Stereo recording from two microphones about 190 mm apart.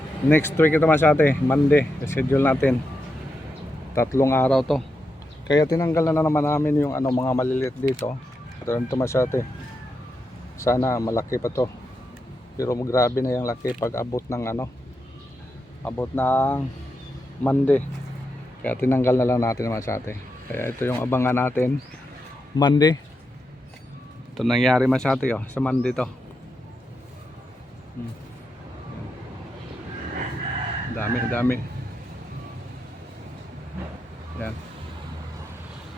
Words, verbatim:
Next week ito masyate, Monday, schedule natin. Tatlong araw to. Kaya tinanggal na, na naman namin yung ano, mga maliliit dito. Ito masyate. Sana malaki pa to. Pero grabe na yung laki pag abot ng ano, abot ng Monday. Kaya tinanggal na lang natin masyate. Kaya ito yung abangan natin Monday. Ito nangyari masyate, oh, sa Monday to. Hmm. Dami, dami. Yan.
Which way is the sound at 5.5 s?
20° left (ahead or behind).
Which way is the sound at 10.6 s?
15° left (ahead or behind).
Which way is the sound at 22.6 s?
20° left (ahead or behind).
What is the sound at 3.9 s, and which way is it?
Speech, 15° left (ahead or behind).